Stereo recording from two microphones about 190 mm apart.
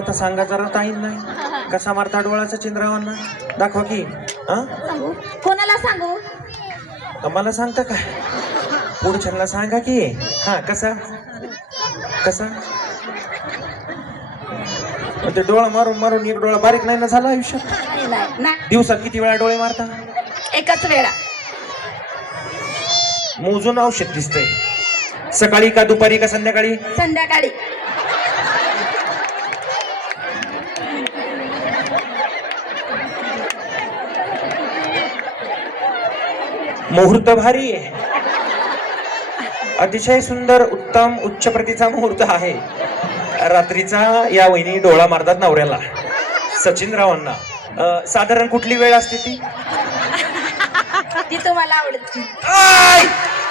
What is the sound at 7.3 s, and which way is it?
A man's voice, 15° left (ahead or behind).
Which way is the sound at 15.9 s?
30° left (ahead or behind).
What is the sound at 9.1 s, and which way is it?
A man's voice, 15° left (ahead or behind).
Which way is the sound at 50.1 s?
Centre (ahead or behind).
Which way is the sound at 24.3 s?
25° left (ahead or behind).